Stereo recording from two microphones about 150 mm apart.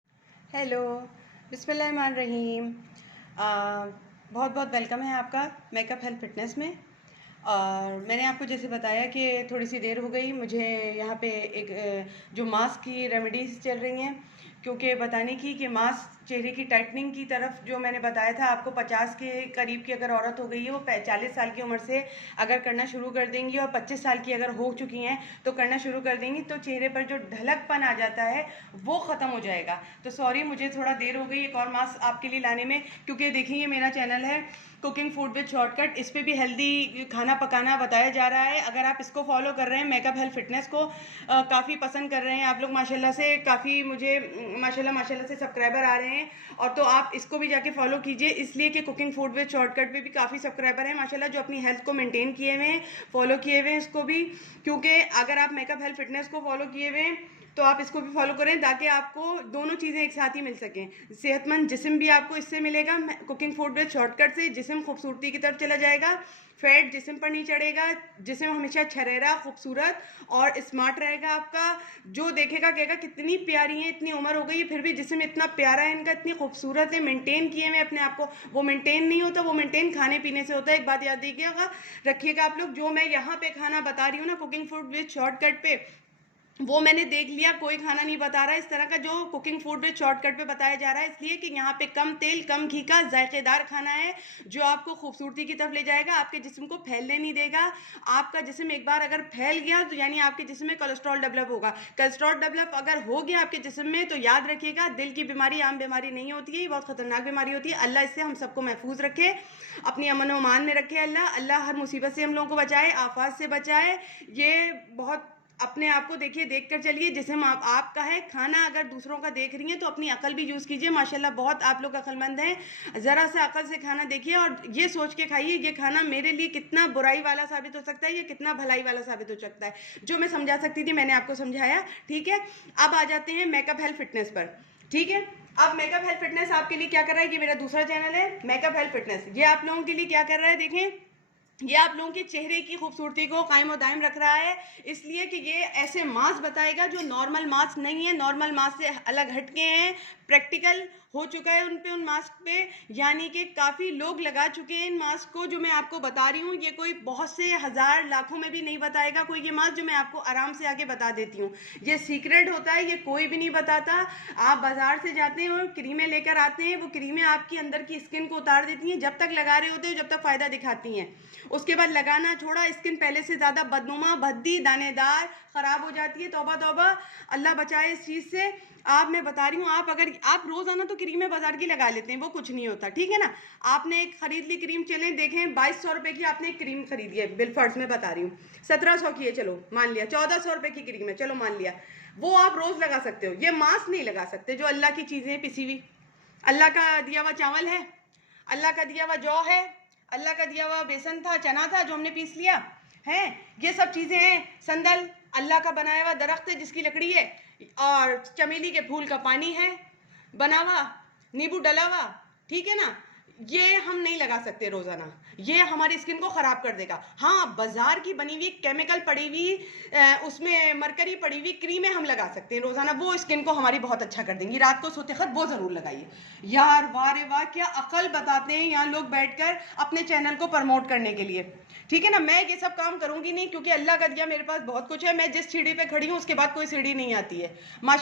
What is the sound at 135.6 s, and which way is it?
A woman's voice, 90° left.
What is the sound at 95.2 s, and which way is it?
A woman's voice, 55° left (ahead or behind).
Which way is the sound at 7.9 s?
30° left (ahead or behind).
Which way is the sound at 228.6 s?
30° left (ahead or behind).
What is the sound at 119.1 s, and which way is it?
A woman's voice, 55° left (ahead or behind).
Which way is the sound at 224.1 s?
25° left (ahead or behind).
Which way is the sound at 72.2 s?
60° left (ahead or behind).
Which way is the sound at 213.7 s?
40° left (ahead or behind).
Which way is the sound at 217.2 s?
30° left (ahead or behind).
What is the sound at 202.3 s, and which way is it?
A woman's voice, 50° left (ahead or behind).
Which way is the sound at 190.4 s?
65° left (ahead or behind).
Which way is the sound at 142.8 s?
50° left (ahead or behind).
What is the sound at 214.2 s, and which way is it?
A woman's voice, 35° left (ahead or behind).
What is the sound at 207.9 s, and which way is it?
A woman's voice, 60° left (ahead or behind).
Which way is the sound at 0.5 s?
25° left (ahead or behind).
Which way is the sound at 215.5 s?
45° left (ahead or behind).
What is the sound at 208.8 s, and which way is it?
A woman's voice, 35° left (ahead or behind).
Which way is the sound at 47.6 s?
55° left (ahead or behind).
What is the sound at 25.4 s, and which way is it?
A woman's voice, 55° left (ahead or behind).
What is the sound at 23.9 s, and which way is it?
A woman's voice, 45° left (ahead or behind).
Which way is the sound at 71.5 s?
60° left (ahead or behind).